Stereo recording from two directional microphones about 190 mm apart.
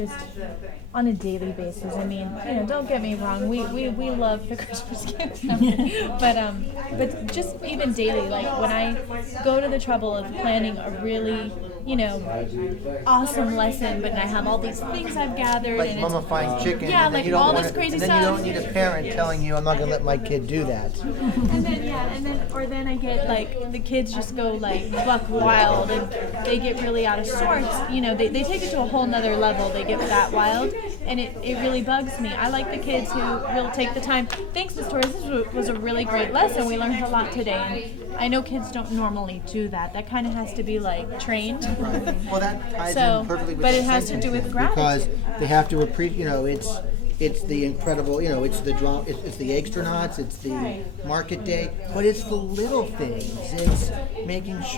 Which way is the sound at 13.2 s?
30° left (ahead or behind).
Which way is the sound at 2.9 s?
40° left (ahead or behind).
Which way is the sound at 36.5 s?
30° left (ahead or behind).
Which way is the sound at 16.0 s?
10° left (ahead or behind).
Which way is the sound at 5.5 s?
25° left (ahead or behind).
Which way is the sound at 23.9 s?
35° left (ahead or behind).